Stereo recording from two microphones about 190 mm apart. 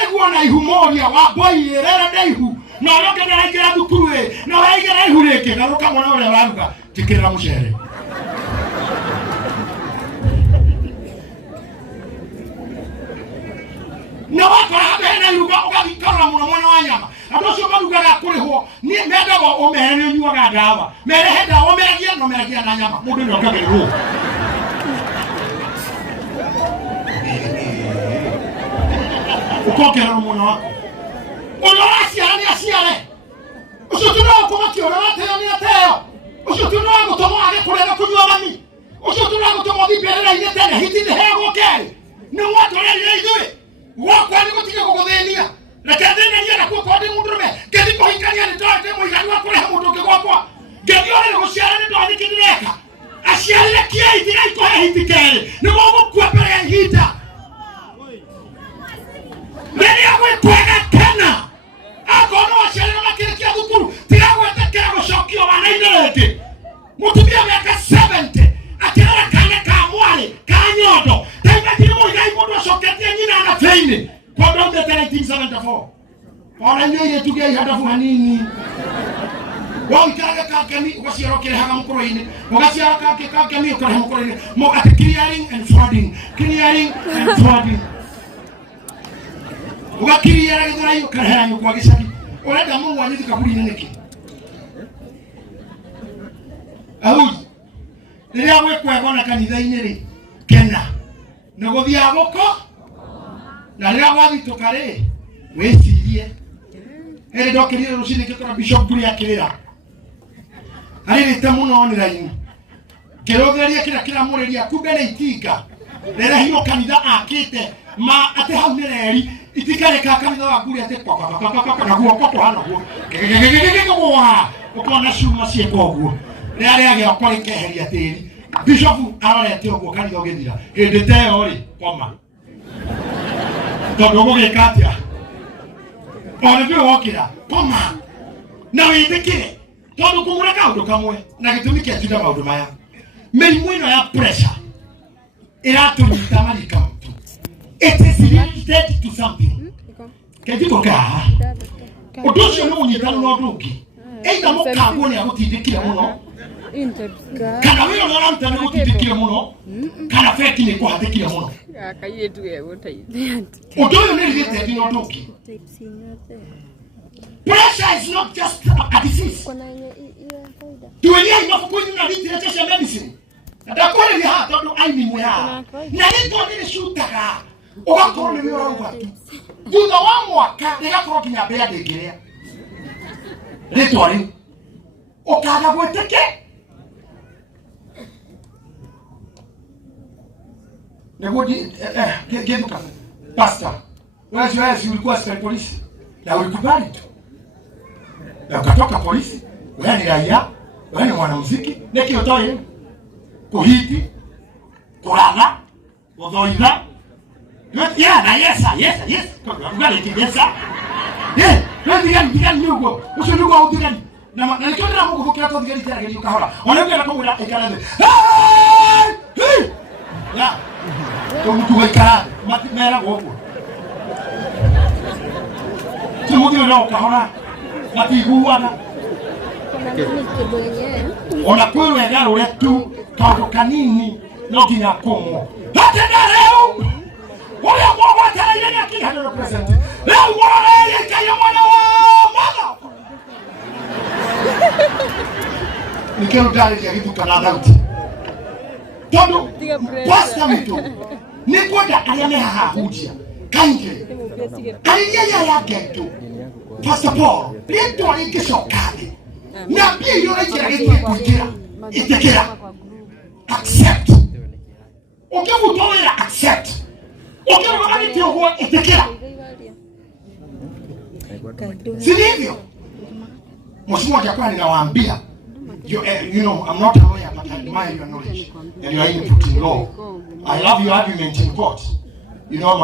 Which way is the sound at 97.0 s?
40° right (ahead or behind).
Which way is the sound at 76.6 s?
45° right (ahead or behind).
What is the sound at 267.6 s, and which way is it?
A man's voice, 20° right (ahead or behind).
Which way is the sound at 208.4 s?
10° right (ahead or behind).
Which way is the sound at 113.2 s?
45° right (ahead or behind).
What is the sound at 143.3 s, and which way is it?
A man's voice, 40° right (ahead or behind).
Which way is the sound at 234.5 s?
30° right (ahead or behind).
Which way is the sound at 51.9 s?
45° right (ahead or behind).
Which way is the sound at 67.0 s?
45° right (ahead or behind).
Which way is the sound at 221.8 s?
10° right (ahead or behind).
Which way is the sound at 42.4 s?
45° right (ahead or behind).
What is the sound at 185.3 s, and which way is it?
Speech, 15° right (ahead or behind).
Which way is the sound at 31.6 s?
35° right (ahead or behind).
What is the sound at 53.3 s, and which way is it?
Speech, 40° right (ahead or behind).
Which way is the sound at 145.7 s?
35° right (ahead or behind).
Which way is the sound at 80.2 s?
40° right (ahead or behind).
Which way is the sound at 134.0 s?
35° right (ahead or behind).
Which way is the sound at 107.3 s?
40° right (ahead or behind).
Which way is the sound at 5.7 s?
55° right (ahead or behind).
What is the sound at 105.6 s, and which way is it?
Music, 40° right (ahead or behind).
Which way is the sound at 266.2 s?
20° right (ahead or behind).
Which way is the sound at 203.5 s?
10° right (ahead or behind).